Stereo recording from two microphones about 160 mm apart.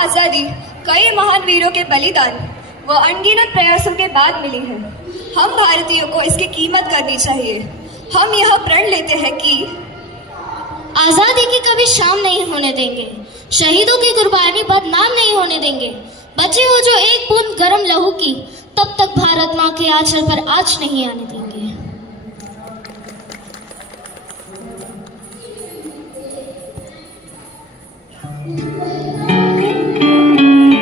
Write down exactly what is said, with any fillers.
आज़ादी कई महान वीरों के बलिदान व अनगिनत प्रयासों के बाद मिली है। हम भारतीयों को इसकी कीमत करनी चाहिए। हम यह प्रण लेते हैं कि आज़ादी की कभी शाम नहीं होने देंगे, शहीदों की कुर्बानी बदनाम नहीं होने देंगे। बचे हो जो एक बूंद गर्म लहू की, तब तक भारत माँ के आंचल पर आँच नहीं आने देंगे।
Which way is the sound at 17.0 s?
30° right (ahead or behind).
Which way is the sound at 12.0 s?
30° right (ahead or behind).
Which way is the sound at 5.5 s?
25° right (ahead or behind).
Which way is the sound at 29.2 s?
45° right (ahead or behind).